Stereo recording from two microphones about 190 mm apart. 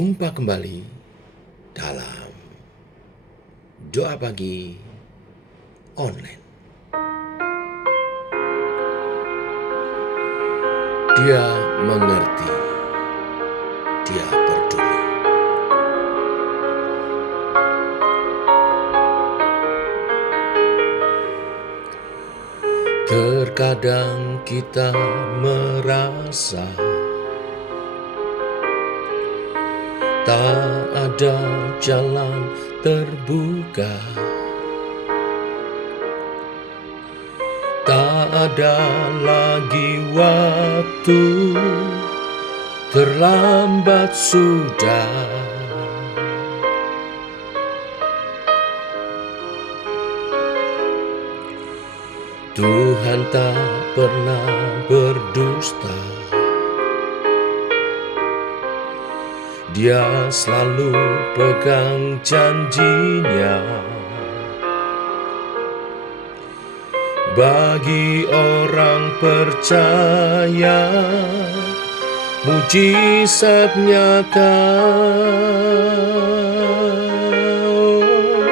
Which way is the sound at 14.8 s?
35° right (ahead or behind).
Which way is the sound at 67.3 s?
55° left (ahead or behind).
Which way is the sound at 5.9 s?
55° left (ahead or behind).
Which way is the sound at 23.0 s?
55° left (ahead or behind).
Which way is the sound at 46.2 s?
35° right (ahead or behind).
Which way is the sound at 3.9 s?
55° left (ahead or behind).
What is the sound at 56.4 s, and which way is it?
Music, 40° right (ahead or behind).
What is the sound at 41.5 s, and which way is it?
Music, 35° right (ahead or behind).